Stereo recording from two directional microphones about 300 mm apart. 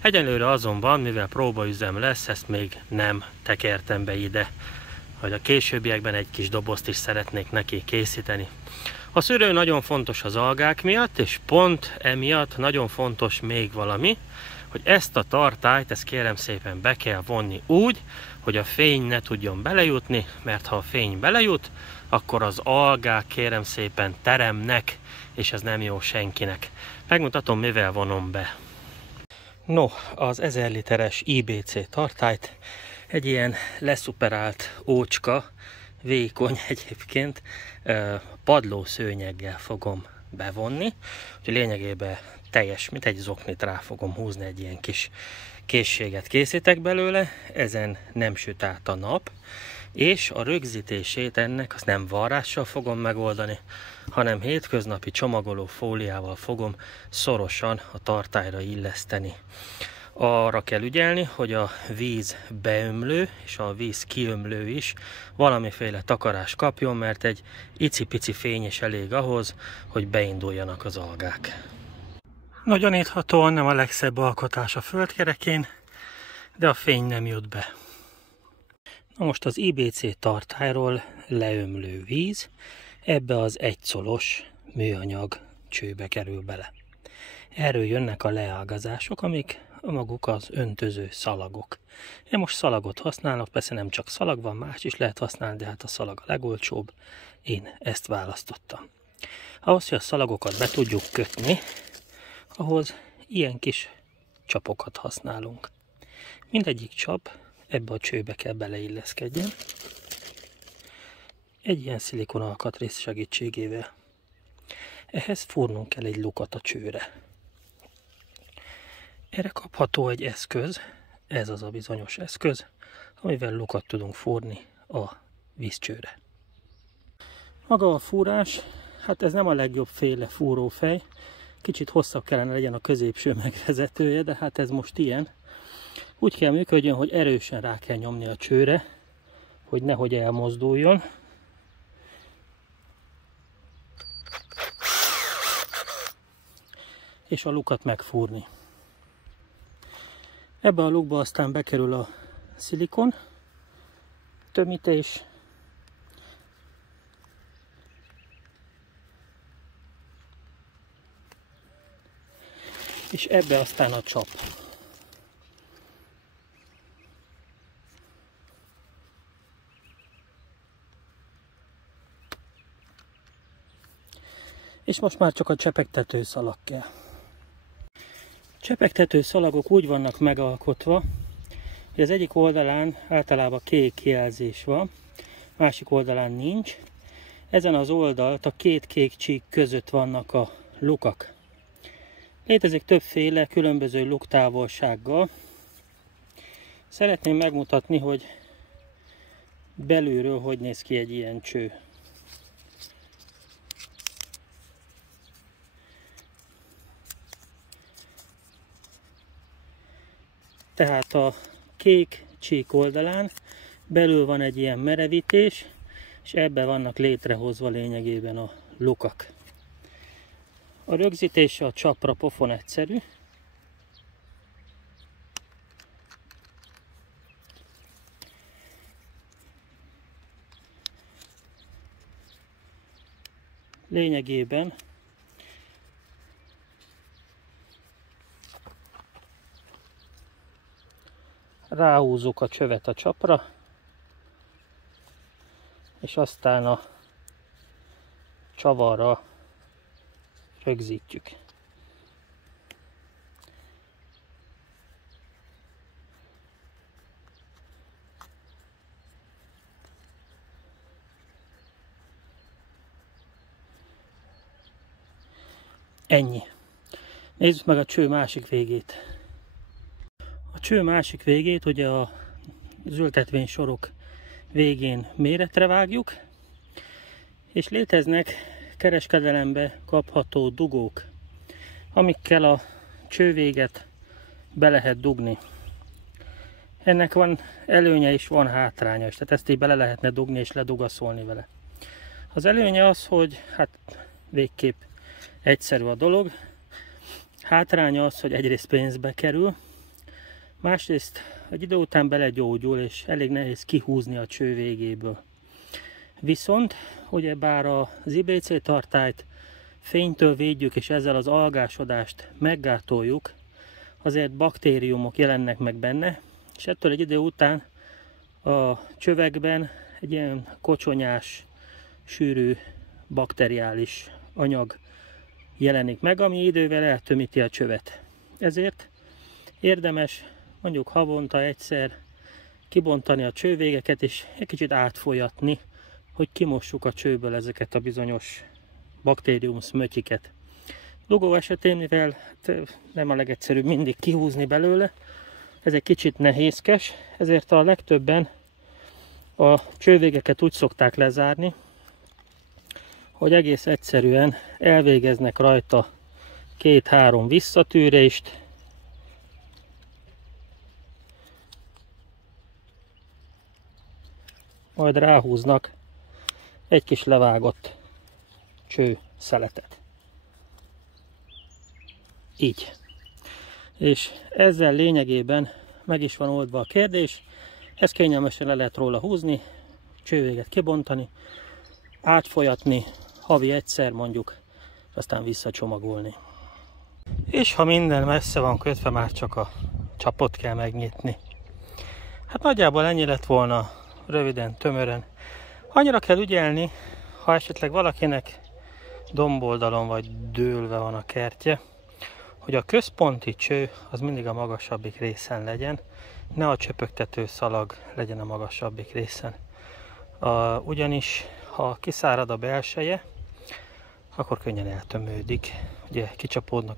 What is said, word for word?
Egyelőre azonban, mivel próbaüzem lesz, ezt még nem tekertem be ide, hogy a későbbiekben egy kis dobozt is szeretnék neki készíteni. A szűrő nagyon fontos az algák miatt, és pont emiatt nagyon fontos még valami, hogy ezt a tartályt, ezt kérem szépen be kell vonni úgy, hogy a fény ne tudjon belejutni, mert ha a fény belejut, akkor az algák kérem szépen teremnek, és ez nem jó senkinek. Megmutatom, mivel vonom be. No, az ezer literes I B C tartályt egy ilyen leszuperált ócska, vékony egyébként padlószőnyeggel fogom bevonni, hogy lényegében teljes, mint egy zoknit rá fogom húzni, egy ilyen kis készséget készítek belőle, ezen nem süt át a nap, és a rögzítését ennek azt nem varrással fogom megoldani, hanem hétköznapi csomagoló fóliával fogom szorosan a tartályra illeszteni. Arra kell ügyelni, hogy a víz beömlő és a víz kiömlő is valamiféle takarás kapjon, mert egy icipici fény is elég ahhoz, hogy beinduljanak az algák. No, gyaníthatóan nem a legszebb alkotás a földkerekén, de a fény nem jut be. Na most az I B C tartályról leömlő víz ebbe az egyszolos műanyag csőbe kerül bele. Erről jönnek a leágazások, amik maguk az öntöző szalagok. Én most szalagot használok, persze nem csak szalag van, más is lehet használni, de hát a szalag a legolcsóbb. Én ezt választottam. Ahhoz, hogy a szalagokat be tudjuk kötni, ahhoz ilyen kis csapokat használunk. Mindegyik csap ebbe a csőbe kell beleilleszkedjen. Egy ilyen szilikon alkatrész segítségével. Ehhez fúrnunk kell egy lukat a csőre. Erre kapható egy eszköz, ez az a bizonyos eszköz, amivel lukat tudunk fúrni a vízcsőre. Maga a fúrás, hát ez nem a legjobb féle fúrófej, kicsit hosszabb kellene legyen a középső megvezetője, de hát ez most ilyen. Úgy kell működjön, hogy erősen rá kell nyomni a csőre, hogy nehogy elmozduljon. És a lukat megfúrni. Ebbe a lukba aztán bekerül a szilikon tömítés, és ebbe aztán a csap. És most már csak a csepegtető szalag kell. Csepegtető szalagok úgy vannak megalkotva, hogy az egyik oldalán általában kék jelzés van, másik oldalán nincs. Ezen az oldalt a két kék csík között vannak a lukak. Létezik többféle különböző luktávolsággal. Szeretném megmutatni, hogy belülről hogy néz ki egy ilyen cső. Tehát a kék csík oldalán belül van egy ilyen merevítés, és ebbe vannak létrehozva lényegében a lukak. A rögzítése a csapra pofon egyszerű. Lényegében ráhúzzuk a csövet a csapra, és aztán a csavarra rögzítjük. Ennyi. Nézzük meg a cső másik végét. A cső másik végét ugye a ültetvény sorok végén méretre vágjuk, és léteznek kereskedelembe kapható dugók, amikkel a csővéget be lehet dugni. Ennek van előnye is, van hátránya is, tehát ezt így bele lehetne dugni és ledugaszolni vele. Az előnye az, hogy hát végképp egyszerű a dolog. Hátránya az, hogy egyrészt pénzbe kerül, másrészt egy idő után belegyógyul, és elég nehéz kihúzni a cső végéből. Viszont, ugyebár az i bé cé tartályt fénytől védjük, és ezzel az algásodást meggátoljuk, azért baktériumok jelennek meg benne, és ettől egy idő után a csövekben egy ilyen kocsonyás, sűrű, bakteriális anyag jelenik meg, ami idővel eltömíti a csövet. Ezért érdemes mondjuk havonta egyszer kibontani a csővégeket, és egy kicsit átfolyatni, hogy kimossuk a csőből ezeket a bizonyos baktérium szmötyiket. Dugó esetén, mivel nem a legegyszerűbb mindig kihúzni belőle, ez egy kicsit nehézkes, ezért a legtöbben a csővégeket úgy szokták lezárni, hogy egész egyszerűen elvégeznek rajta két-három visszatűrést, majd ráhúznak egy kis levágott cső szeletet. Így. És ezzel lényegében meg is van oldva a kérdés. Ezt kényelmesen le lehet róla húzni, csővéget kibontani, átfolyatni, havi egyszer mondjuk, aztán visszacsomagolni. És ha minden messze van kötve, már csak a csapot kell megnyitni. Hát nagyjából ennyi lett volna, röviden, tömören. Annyira kell ügyelni, ha esetleg valakinek domboldalon vagy dőlve van a kertje, hogy a központi cső az mindig a magasabbik részen legyen, ne a csöpögtető szalag legyen a magasabbik részen. A, ugyanis ha kiszárad a belseje, akkor könnyen eltömődik, ugye kicsapódnak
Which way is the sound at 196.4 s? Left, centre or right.
Right.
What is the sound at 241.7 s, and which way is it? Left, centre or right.
Speech, centre.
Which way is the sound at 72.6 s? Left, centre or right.
Centre.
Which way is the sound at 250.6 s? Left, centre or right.
Right.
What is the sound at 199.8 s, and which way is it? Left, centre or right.
Speech, right.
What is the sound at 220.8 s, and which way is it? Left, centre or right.
Speech, right.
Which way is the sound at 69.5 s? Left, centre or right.
Centre.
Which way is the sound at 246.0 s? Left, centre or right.
Centre.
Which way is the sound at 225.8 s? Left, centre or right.
Centre.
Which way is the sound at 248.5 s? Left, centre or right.
Centre.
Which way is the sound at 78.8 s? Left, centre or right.
Centre.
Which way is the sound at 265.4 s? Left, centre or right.
Centre.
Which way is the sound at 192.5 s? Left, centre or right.
Right.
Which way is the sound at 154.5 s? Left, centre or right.
Centre.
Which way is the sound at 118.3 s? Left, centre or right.
Centre.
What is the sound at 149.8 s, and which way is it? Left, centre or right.
Speech, centre.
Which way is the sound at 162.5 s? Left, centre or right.
Centre.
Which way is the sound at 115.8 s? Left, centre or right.
Centre.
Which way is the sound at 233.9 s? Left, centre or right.
Right.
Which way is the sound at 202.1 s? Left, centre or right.
Centre.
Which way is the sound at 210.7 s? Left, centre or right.
Right.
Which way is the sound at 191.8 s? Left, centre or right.
Right.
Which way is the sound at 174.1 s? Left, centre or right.
Centre.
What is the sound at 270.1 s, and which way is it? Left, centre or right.
Speech, right.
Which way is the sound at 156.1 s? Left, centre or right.
Centre.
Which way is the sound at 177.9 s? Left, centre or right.
Right.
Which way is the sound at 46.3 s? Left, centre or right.
Centre.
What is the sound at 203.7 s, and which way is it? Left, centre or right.
Scissors, centre.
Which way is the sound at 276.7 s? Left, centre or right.
Right.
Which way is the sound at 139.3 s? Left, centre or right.
Centre.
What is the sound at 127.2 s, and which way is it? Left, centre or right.
A man's voice, centre.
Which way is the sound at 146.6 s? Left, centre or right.
Centre.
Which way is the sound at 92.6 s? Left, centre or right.
Centre.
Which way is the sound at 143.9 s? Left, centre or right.
Centre.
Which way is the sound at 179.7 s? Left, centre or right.
Right.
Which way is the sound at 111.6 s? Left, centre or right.
Centre.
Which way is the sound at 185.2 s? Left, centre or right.
Right.